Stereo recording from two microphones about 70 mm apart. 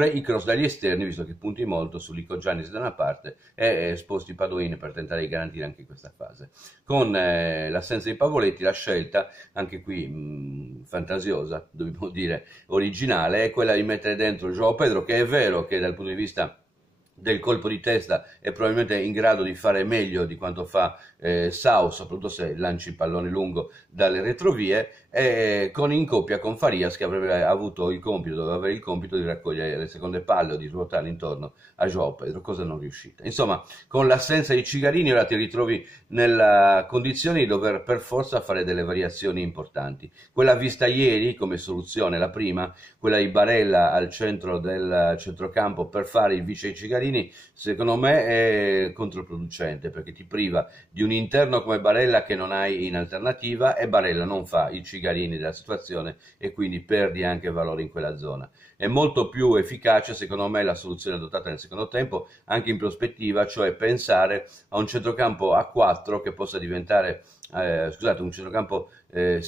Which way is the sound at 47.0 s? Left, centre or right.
Right.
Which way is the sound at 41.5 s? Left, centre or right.
Centre.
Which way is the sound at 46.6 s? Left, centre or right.
Centre.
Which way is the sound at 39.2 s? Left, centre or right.
Right.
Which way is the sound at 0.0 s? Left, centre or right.
Right.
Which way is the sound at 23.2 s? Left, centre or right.
Right.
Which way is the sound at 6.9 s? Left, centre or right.
Right.